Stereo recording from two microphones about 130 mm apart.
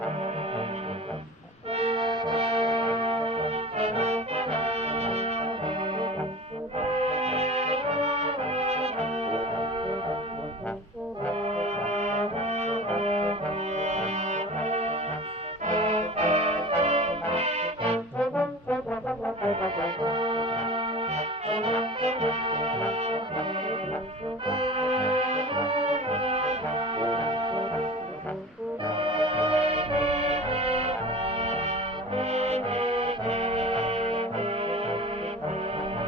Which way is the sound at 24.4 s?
40° right (ahead or behind).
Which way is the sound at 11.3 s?
55° right (ahead or behind).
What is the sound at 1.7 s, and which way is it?
Brass instrument, 50° right (ahead or behind).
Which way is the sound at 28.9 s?
40° right (ahead or behind).